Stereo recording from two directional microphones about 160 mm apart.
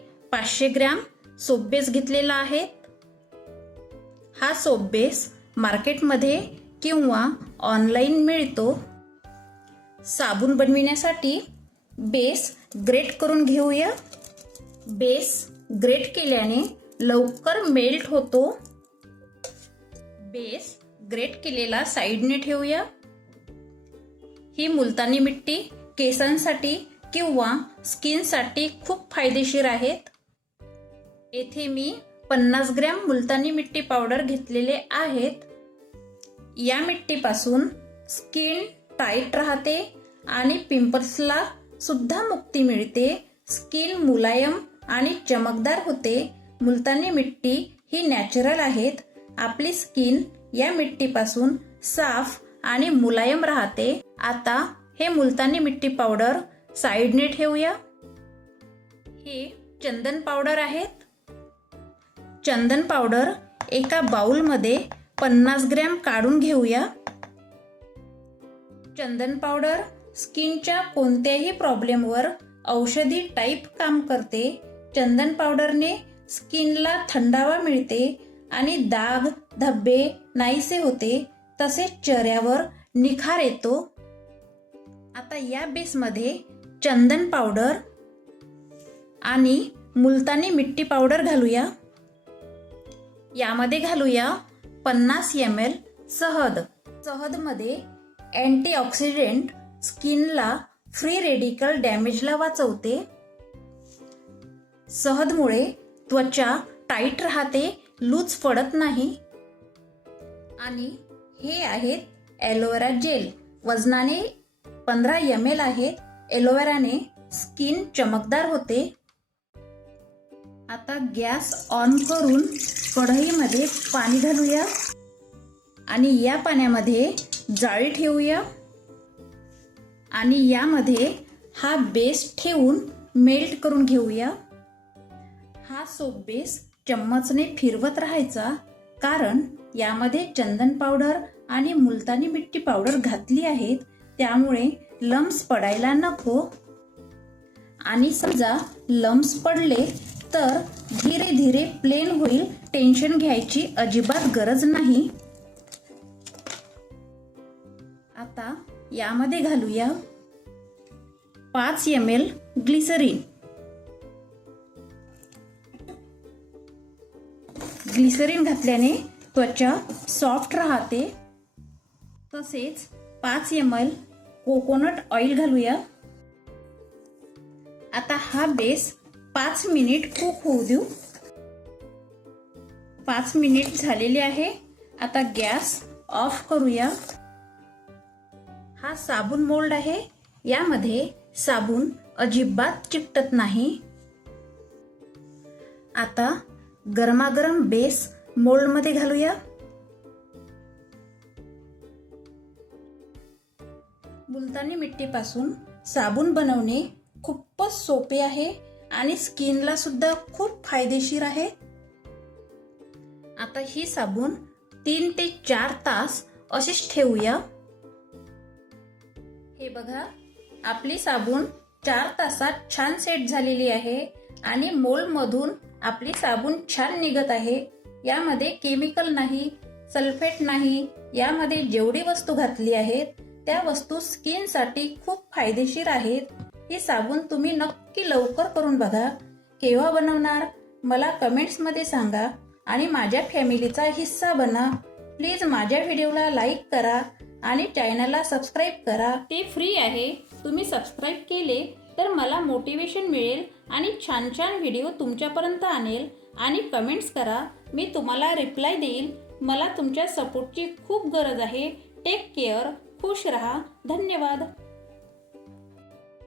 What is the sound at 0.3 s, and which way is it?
A woman's voice, 5° left (ahead or behind).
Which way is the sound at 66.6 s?
Centre (ahead or behind).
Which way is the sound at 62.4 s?
5° left (ahead or behind).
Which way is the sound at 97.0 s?
15° left (ahead or behind).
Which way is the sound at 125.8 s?
15° left (ahead or behind).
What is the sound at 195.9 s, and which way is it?
Speech, 10° left (ahead or behind).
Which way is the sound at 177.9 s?
10° left (ahead or behind).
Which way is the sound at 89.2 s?
5° left (ahead or behind).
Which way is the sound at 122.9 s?
15° left (ahead or behind).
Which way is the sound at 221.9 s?
15° left (ahead or behind).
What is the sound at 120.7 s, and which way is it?
Speech, 10° left (ahead or behind).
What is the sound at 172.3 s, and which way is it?
Speech, 5° left (ahead or behind).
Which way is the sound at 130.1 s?
10° left (ahead or behind).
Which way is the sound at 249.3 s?
30° left (ahead or behind).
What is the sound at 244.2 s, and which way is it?
A woman's voice, 15° left (ahead or behind).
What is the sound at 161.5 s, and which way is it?
Speech, centre (ahead or behind).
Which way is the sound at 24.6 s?
Centre (ahead or behind).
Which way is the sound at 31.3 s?
5° left (ahead or behind).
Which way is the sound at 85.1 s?
5° left (ahead or behind).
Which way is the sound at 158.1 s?
5° left (ahead or behind).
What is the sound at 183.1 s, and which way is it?
Speech, 10° left (ahead or behind).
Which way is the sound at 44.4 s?
15° left (ahead or behind).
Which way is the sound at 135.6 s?
20° left (ahead or behind).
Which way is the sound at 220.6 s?
15° left (ahead or behind).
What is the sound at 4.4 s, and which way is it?
A woman's voice, 5° left (ahead or behind).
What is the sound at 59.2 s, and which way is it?
Speech, 5° left (ahead or behind).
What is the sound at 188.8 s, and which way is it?
Speech, 5° left (ahead or behind).